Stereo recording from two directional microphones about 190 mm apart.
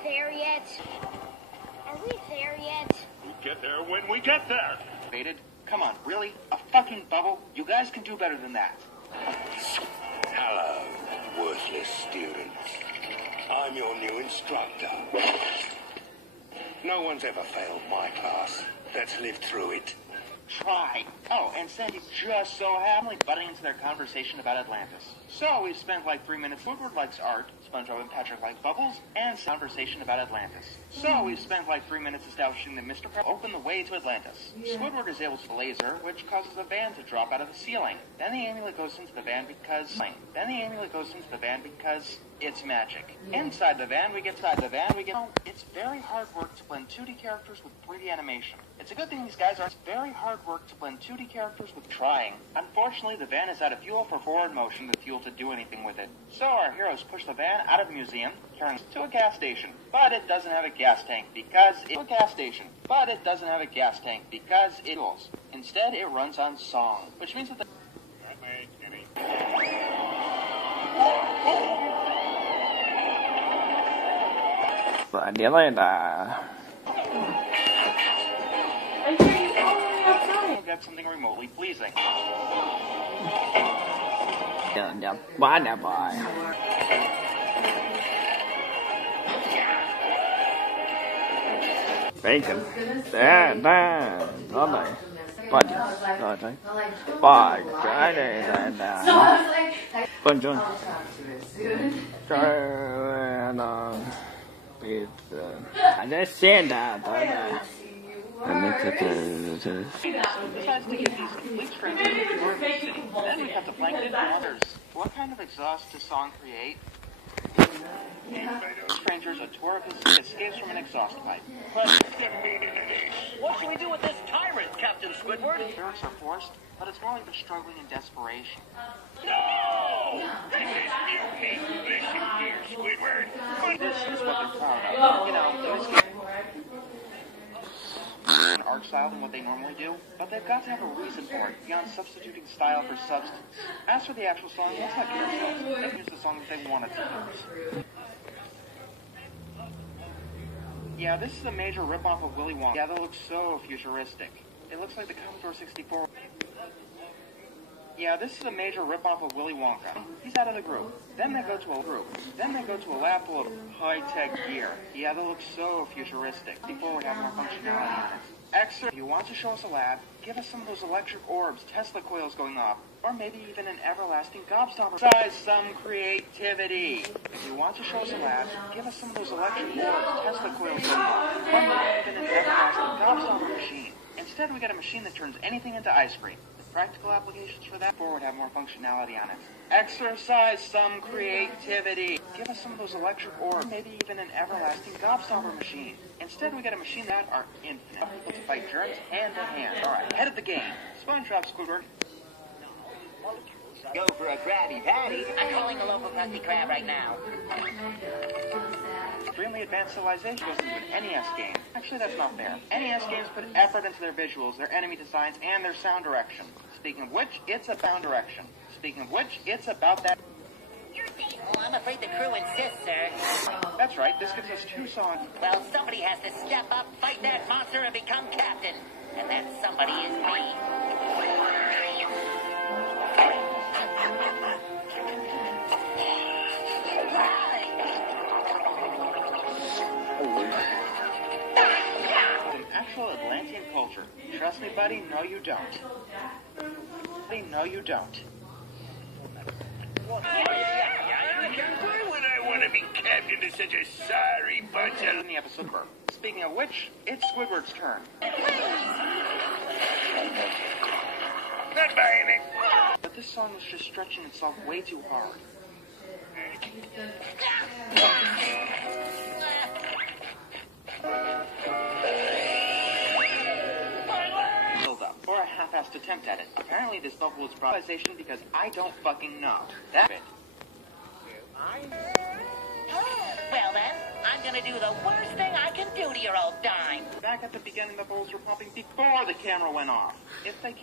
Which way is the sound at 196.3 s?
45° right (ahead or behind).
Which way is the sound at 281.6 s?
45° right (ahead or behind).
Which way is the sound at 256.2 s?
45° right (ahead or behind).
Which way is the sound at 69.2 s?
40° right (ahead or behind).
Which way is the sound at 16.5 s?
45° right (ahead or behind).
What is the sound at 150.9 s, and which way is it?
Speech, 40° right (ahead or behind).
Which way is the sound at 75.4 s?
10° right (ahead or behind).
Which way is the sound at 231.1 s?
45° right (ahead or behind).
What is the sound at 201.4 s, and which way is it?
Speech, 45° right (ahead or behind).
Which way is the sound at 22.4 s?
40° right (ahead or behind).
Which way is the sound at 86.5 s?
45° right (ahead or behind).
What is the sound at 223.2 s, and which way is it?
Speech, 15° right (ahead or behind).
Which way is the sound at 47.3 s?
30° right (ahead or behind).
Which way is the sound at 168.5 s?
45° right (ahead or behind).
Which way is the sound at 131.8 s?
40° right (ahead or behind).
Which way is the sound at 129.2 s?
35° right (ahead or behind).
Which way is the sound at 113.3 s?
45° right (ahead or behind).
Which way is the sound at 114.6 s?
Centre (ahead or behind).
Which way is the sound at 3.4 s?
40° right (ahead or behind).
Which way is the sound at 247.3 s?
40° right (ahead or behind).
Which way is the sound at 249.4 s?
45° right (ahead or behind).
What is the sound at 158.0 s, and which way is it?
Speech, 45° right (ahead or behind).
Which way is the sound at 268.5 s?
45° right (ahead or behind).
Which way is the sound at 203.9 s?
40° right (ahead or behind).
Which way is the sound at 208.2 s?
45° right (ahead or behind).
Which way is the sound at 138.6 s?
45° right (ahead or behind).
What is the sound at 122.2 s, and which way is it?
Speech, 30° right (ahead or behind).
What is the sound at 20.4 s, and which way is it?
A man's voice, 40° right (ahead or behind).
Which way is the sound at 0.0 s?
50° right (ahead or behind).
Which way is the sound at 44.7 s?
35° right (ahead or behind).